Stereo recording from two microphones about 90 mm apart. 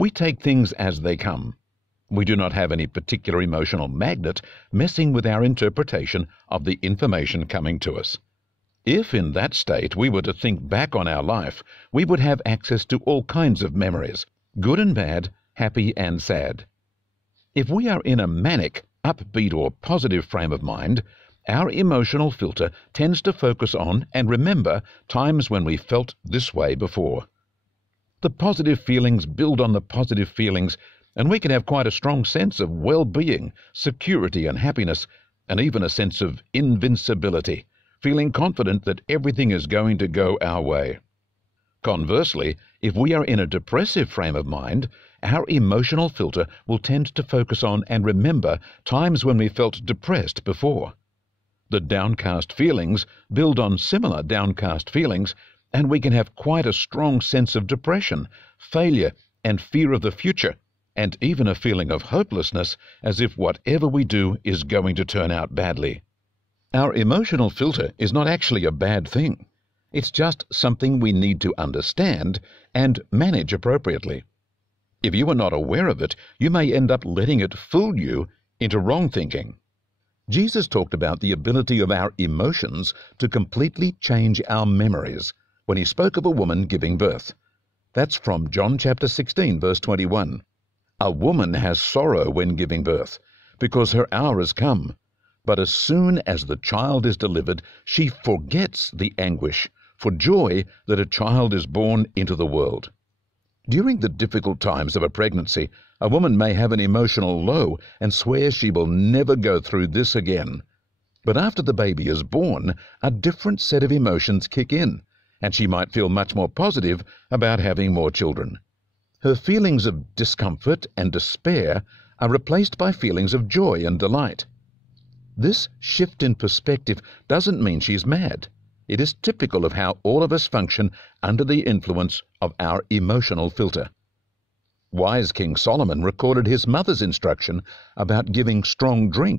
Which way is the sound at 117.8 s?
30° right (ahead or behind).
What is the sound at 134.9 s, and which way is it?
Speech, 35° right (ahead or behind).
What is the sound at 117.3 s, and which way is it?
Speech, 15° right (ahead or behind).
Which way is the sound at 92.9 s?
30° right (ahead or behind).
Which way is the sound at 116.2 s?
35° right (ahead or behind).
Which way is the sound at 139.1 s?
30° right (ahead or behind).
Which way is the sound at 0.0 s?
20° right (ahead or behind).